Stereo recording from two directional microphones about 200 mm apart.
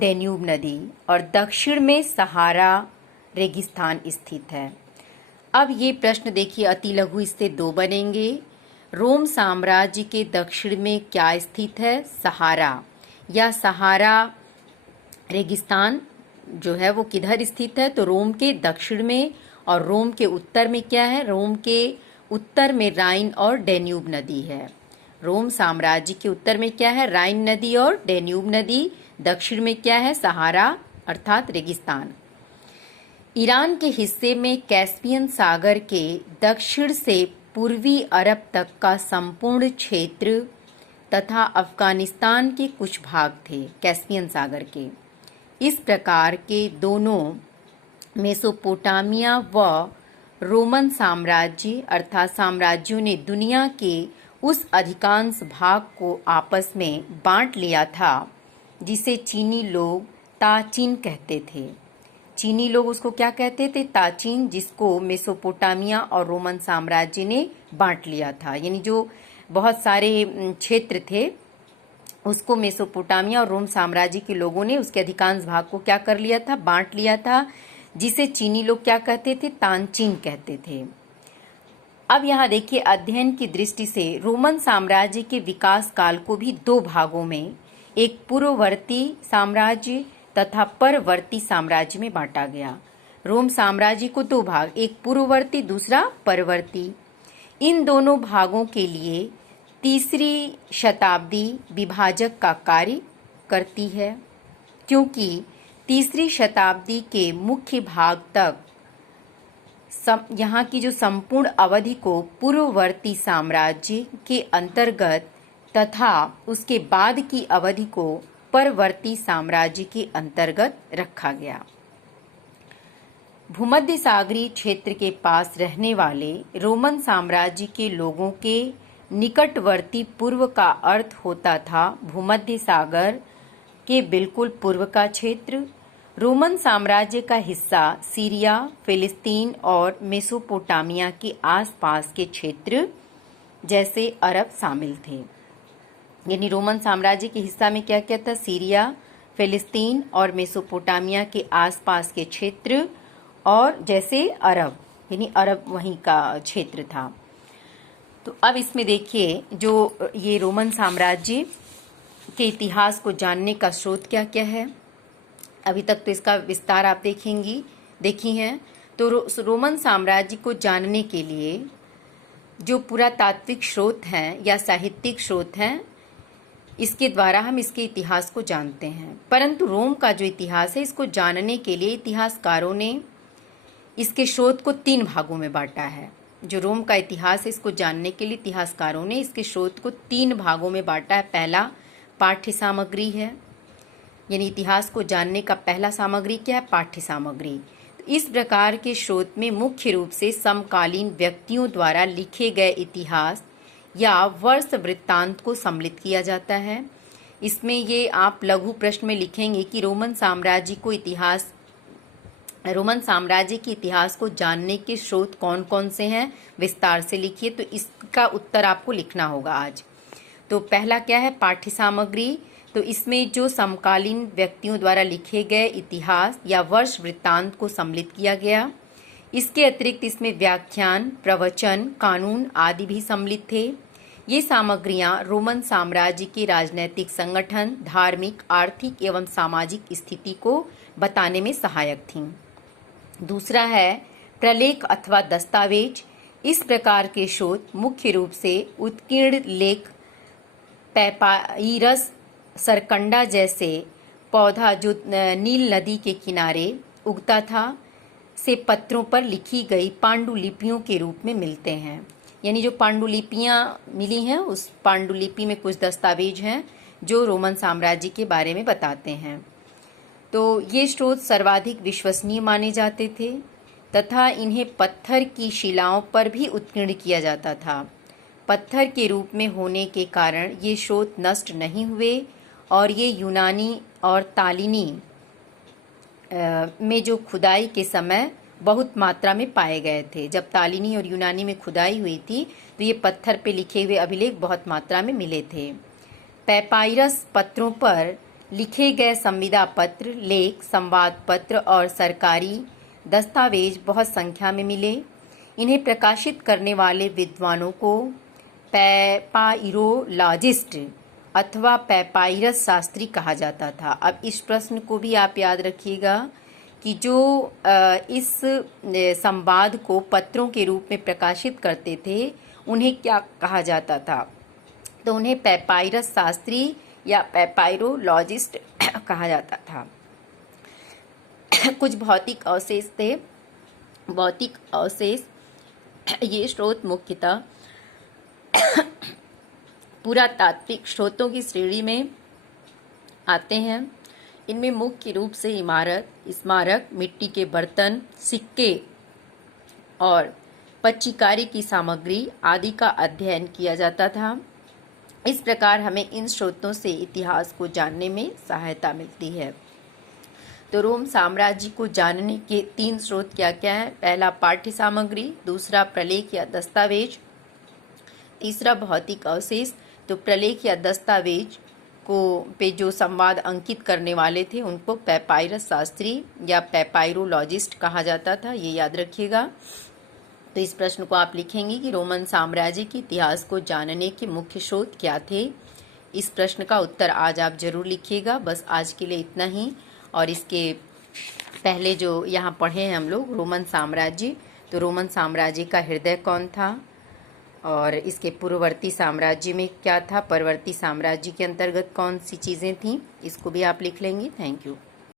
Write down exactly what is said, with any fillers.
Danube नदी और दक्षिण में सहारा रेगिस्तान स्थित है। अब ये प्रश्न देखिए, अति लघु इससे दो बनेंगे। रोम साम्राज्य के दक्षिण में क्या स्थित है? सहारा, या सहारा रेगिस्तान जो है वो किधर स्थित है? तो रोम के दक्षिण में। और रोम के उत्तर में क्या है? रोम के उत्तर में राइन और डैन्यूब नदी है। रोम साम्राज्य के उत्तर में क्या है? राइन नदी और डैन्यूब नदी। दक्षिण में क्या है? सहारा अर्थात रेगिस्तान। ईरान के हिस्से में कैस्पियन सागर के दक्षिण से पूर्वी अरब तक का संपूर्ण क्षेत्र तथा अफगानिस्तान के कुछ भाग थे कैस्पियन सागर के। इस प्रकार के दोनों मेसोपोटामिया व रोमन साम्राज्य अर्थात साम्राज्यों ने दुनिया के उस अधिकांश भाग को आपस में बांट लिया था जिसे चीनी लोग ताचीन कहते थे। चीनी लोग उसको क्या कहते थे? ताचीन, जिसको मेसोपोटामिया और रोमन साम्राज्य ने बांट लिया था। यानी जो बहुत सारे क्षेत्र थे उसको मेसोपोटामिया और रोम साम्राज्य के लोगों ने उसके अधिकांश भाग को क्या कर लिया था? बांट लिया था, जिसे चीनी लोग क्या कहते थे? तानचीन कहते थे। अब यहाँ देखिए, अध्ययन की दृष्टि से रोमन साम्राज्य के विकास काल को भी दो भागों में, एक पूर्ववर्ती साम्राज्य तथा परवर्ती साम्राज्य में बांटा गया। रोम साम्राज्य को दो भाग, एक पूर्ववर्ती दूसरा परवर्ती। इन दोनों भागों के लिए तीसरी शताब्दी विभाजक का कार्य करती है, क्योंकि तीसरी शताब्दी के मुख्य भाग तक यहाँ की जो संपूर्ण अवधि को पूर्ववर्ती साम्राज्य के अंतर्गत तथा उसके बाद की अवधि को परवर्ती साम्राज्य के अंतर्गत रखा गया। भूमध्य सागरीय क्षेत्र के पास रहने वाले रोमन साम्राज्य के लोगों के निकटवर्ती पूर्व का अर्थ होता था भूमध्य सागर के बिल्कुल पूर्व का क्षेत्र। रोमन साम्राज्य का हिस्सा सीरिया, फिलिस्तीन और मेसोपोटामिया के आसपास के क्षेत्र जैसे अरब शामिल थे। यानी रोमन साम्राज्य के हिस्सा में क्या क्या था? सीरिया, फिलिस्तीन और मेसोपोटामिया के आसपास के क्षेत्र और जैसे अरब, यानी अरब वहीं का क्षेत्र था। तो अब इसमें देखिए, जो ये रोमन साम्राज्य के इतिहास को जानने का स्रोत क्या क्या है। अभी तक तो इसका विस्तार आप देखेंगी देखी हैं। तो रो, रोमन साम्राज्य को जानने के लिए जो पुरातात्विक स्रोत हैं या साहित्यिक स्रोत हैं, इसके द्वारा हम इसके इतिहास को जानते हैं। परंतु रोम का जो इतिहास है, इसको जानने के लिए इतिहासकारों ने इसके स्रोत को तीन भागों में बांटा है। जो रोम का इतिहास है, इसको जानने के लिए इतिहासकारों ने इसके स्रोत को तीन भागों में बांटा है। पहला पाठ्य सामग्री है, यानी इतिहास को जानने का पहला सामग्री क्या है? पाठ्य सामग्री। तो इस प्रकार के स्रोत में मुख्य रूप से समकालीन व्यक्तियों द्वारा लिखे गए इतिहास या वर्ष वृत्तांत को सम्मिलित किया जाता है। इसमें ये आप लघु प्रश्न में लिखेंगे कि रोमन साम्राज्य को इतिहास रोमन साम्राज्य के इतिहास को जानने के स्रोत कौन कौन से हैं, विस्तार से लिखिए। तो इसका उत्तर आपको लिखना होगा आज। तो पहला क्या है, पाठ्य सामग्री। तो इसमें जो समकालीन व्यक्तियों द्वारा लिखे गए इतिहास या वर्ष वृत्तांत को सम्मिलित किया गया। इसके अतिरिक्त इसमें व्याख्यान, प्रवचन, कानून आदि भी सम्मिलित थे। ये सामग्रियां रोमन साम्राज्य के राजनैतिक संगठन, धार्मिक, आर्थिक एवं सामाजिक स्थिति को बताने में सहायक थीं। दूसरा है प्रलेख अथवा दस्तावेज। इस प्रकार के शोध मुख्य रूप से उत्कीर्ण लेख, पैपाइरस, सरकंडा जैसे पौधा जो नील नदी के किनारे उगता था से पत्रों पर लिखी गई पांडुलिपियों के रूप में मिलते हैं। यानी जो पांडुलिपियां मिली हैं उस पांडुलिपि में कुछ दस्तावेज हैं जो रोमन साम्राज्य के बारे में बताते हैं। तो ये स्रोत सर्वाधिक विश्वसनीय माने जाते थे तथा इन्हें पत्थर की शिलाओं पर भी उत्कीर्ण किया जाता था। पत्थर के रूप में होने के कारण ये स्रोत नष्ट नहीं हुए और ये यूनानी और तालिनी में जो खुदाई के समय बहुत मात्रा में पाए गए थे। जब तालिनी और यूनानी में खुदाई हुई थी तो ये पत्थर पे लिखे हुए अभिलेख बहुत मात्रा में मिले थे। पैपाइरस पत्रों पर लिखे गए संविदा पत्र, लेख, संवाद पत्र और सरकारी दस्तावेज बहुत संख्या में मिले। इन्हें प्रकाशित करने वाले विद्वानों को पैपाइरोलॉजिस्ट अथवा पैपाइरस शास्त्री कहा जाता था। अब इस प्रश्न को भी आप याद रखिएगा कि जो इस संवाद को पत्रों के रूप में प्रकाशित करते थे उन्हें क्या कहा जाता था। तो उन्हें पैपाइरस शास्त्री या पैपाइरोलॉजिस्ट कहा जाता था। कुछ भौतिक अवशेष थे। भौतिक अवशेष ये स्रोत मुख्यतः पुरातात्विक स्रोतों की श्रेणी में आते हैं। इनमें मुख्य रूप से इमारत, स्मारक, मिट्टी के बर्तन, सिक्के और पच्चीकारी की सामग्री आदि का अध्ययन किया जाता था। इस प्रकार हमें इन स्रोतों से इतिहास को जानने में सहायता मिलती है। तो रोम साम्राज्य को जानने के तीन स्रोत क्या क्या हैं? पहला पाठ्य सामग्री, दूसरा प्रलेख या दस्तावेज, तीसरा भौतिक अवशेष। तो प्रलेख या दस्तावेज को पे जो संवाद अंकित करने वाले थे उनको पैपाइरस शास्त्री या पैपाइरोलॉजिस्ट कहा जाता था, ये याद रखिएगा। तो इस प्रश्न को आप लिखेंगे कि रोमन साम्राज्य के इतिहास को जानने के मुख्य स्रोत क्या थे। इस प्रश्न का उत्तर आज आप जरूर लिखिएगा। बस आज के लिए इतना ही। और इसके पहले जो यहाँ पढ़े हैं हम लोग रोमन साम्राज्य, तो रोमन साम्राज्य का हृदय कौन था और इसके पूर्ववर्ती साम्राज्य में क्या था, परवर्ती साम्राज्य के अंतर्गत कौन सी चीज़ें थीं, इसको भी आप लिख लेंगे। Thank you.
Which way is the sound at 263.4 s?
15° left (ahead or behind).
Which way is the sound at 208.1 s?
15° left (ahead or behind).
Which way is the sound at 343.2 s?
15° left (ahead or behind).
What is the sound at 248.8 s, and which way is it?
Speech, 35° left (ahead or behind).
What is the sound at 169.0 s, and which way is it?
Speech, 15° left (ahead or behind).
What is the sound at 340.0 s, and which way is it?
A woman's voice, 15° left (ahead or behind).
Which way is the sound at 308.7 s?
15° left (ahead or behind).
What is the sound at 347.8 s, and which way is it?
A woman's voice, 15° left (ahead or behind).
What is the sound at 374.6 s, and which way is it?
A woman's voice, 15° left (ahead or behind).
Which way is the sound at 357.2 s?
15° left (ahead or behind).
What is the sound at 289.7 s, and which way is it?
A woman's voice, 50° left (ahead or behind).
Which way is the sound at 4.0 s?
50° left (ahead or behind).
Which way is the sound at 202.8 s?
35° left (ahead or behind).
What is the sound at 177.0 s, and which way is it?
Speech, 15° left (ahead or behind).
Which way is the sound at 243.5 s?
15° left (ahead or behind).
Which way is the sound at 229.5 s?
15° left (ahead or behind).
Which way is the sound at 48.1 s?
10° left (ahead or behind).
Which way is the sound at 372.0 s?
35° left (ahead or behind).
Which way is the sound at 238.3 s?
15° left (ahead or behind).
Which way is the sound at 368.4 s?
15° left (ahead or behind).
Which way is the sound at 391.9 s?
15° left (ahead or behind).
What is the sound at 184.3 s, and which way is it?
Speech, 15° left (ahead or behind).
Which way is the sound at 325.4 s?
15° left (ahead or behind).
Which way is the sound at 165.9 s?
15° left (ahead or behind).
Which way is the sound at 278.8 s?
50° left (ahead or behind).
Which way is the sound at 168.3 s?
Centre (ahead or behind).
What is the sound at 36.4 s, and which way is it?
A woman's voice, 15° left (ahead or behind).